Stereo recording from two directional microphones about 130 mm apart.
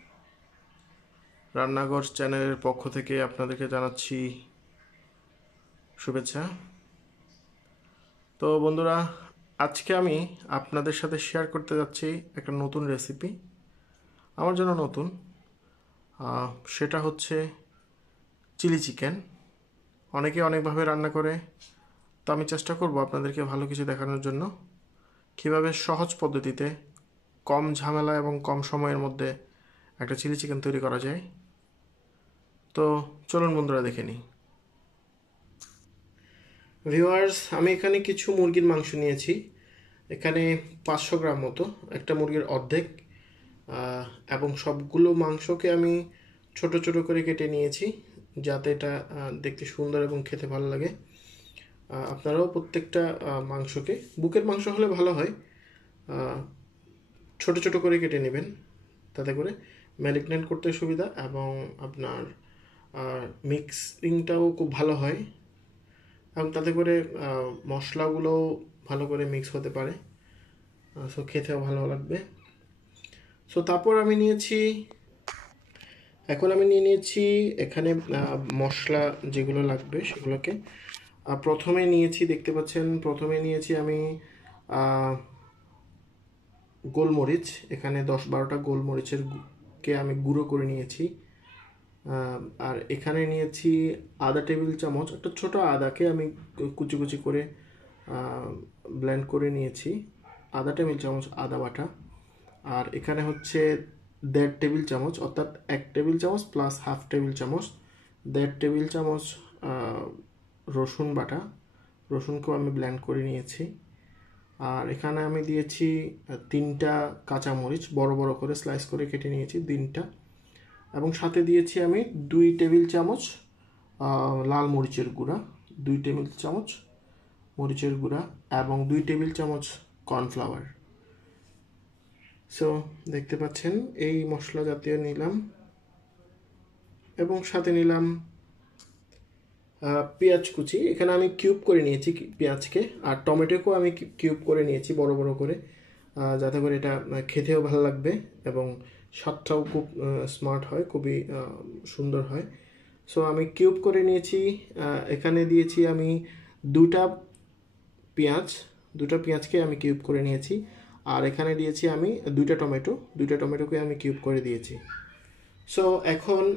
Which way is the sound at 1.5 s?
10° right (ahead or behind).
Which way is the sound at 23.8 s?
15° right (ahead or behind).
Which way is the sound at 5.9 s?
10° right (ahead or behind).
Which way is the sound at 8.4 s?
10° right (ahead or behind).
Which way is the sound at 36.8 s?
5° right (ahead or behind).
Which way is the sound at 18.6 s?
20° right (ahead or behind).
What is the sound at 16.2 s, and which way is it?
Speech, 10° right (ahead or behind).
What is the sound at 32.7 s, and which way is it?
Speech, 15° right (ahead or behind).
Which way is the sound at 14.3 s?
15° right (ahead or behind).